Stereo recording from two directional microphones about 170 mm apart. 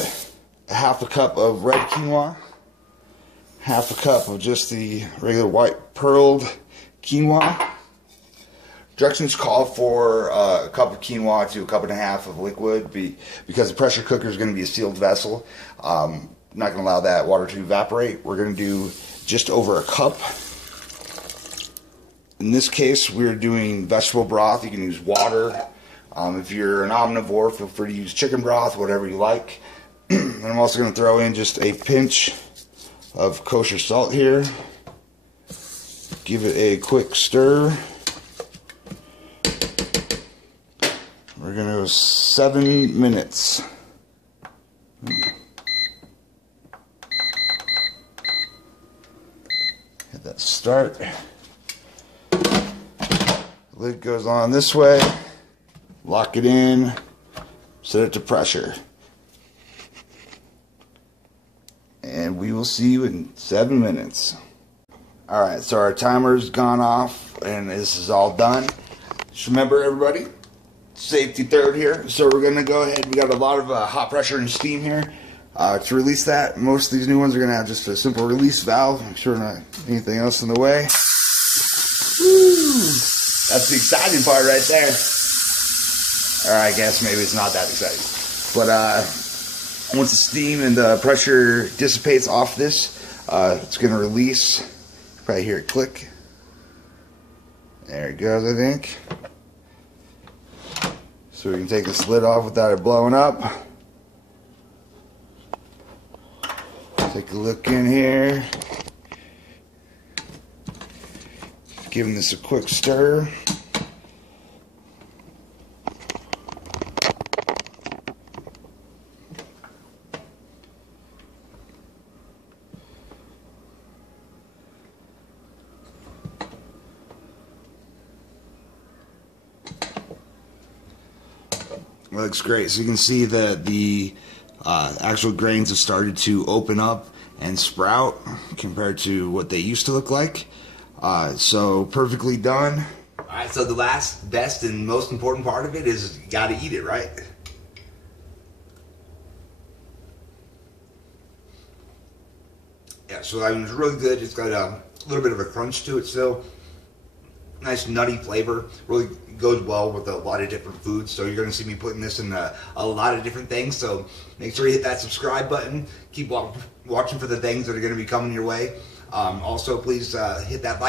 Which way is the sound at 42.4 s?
35° left (ahead or behind).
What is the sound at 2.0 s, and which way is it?
Cutlery, 25° left (ahead or behind).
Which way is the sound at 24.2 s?
5° left (ahead or behind).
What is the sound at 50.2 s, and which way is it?
Speech, 20° left (ahead or behind).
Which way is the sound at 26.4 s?
5° right (ahead or behind).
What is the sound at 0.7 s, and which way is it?
Speech, 45° left (ahead or behind).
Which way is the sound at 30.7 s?
25° left (ahead or behind).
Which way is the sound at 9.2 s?
5° left (ahead or behind).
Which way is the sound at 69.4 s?
5° left (ahead or behind).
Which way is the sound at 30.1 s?
10° left (ahead or behind).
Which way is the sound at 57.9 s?
30° left (ahead or behind).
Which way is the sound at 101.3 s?
5° right (ahead or behind).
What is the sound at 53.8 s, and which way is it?
Speech, 15° left (ahead or behind).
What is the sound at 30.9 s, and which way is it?
Speech, 40° left (ahead or behind).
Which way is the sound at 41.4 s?
35° left (ahead or behind).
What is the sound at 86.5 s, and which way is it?
Speech, centre (ahead or behind).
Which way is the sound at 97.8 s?
5° right (ahead or behind).